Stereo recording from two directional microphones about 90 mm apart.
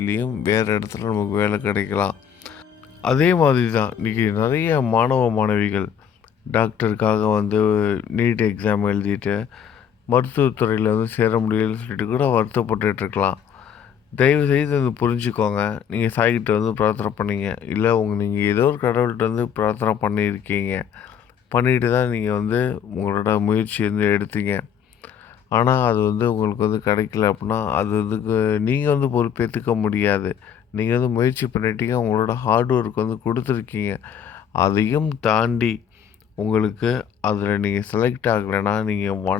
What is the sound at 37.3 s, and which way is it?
Speech, 20° left (ahead or behind).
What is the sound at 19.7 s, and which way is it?
Speech, 20° left (ahead or behind).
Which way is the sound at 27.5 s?
25° left (ahead or behind).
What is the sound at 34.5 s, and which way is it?
Speech, 30° left (ahead or behind).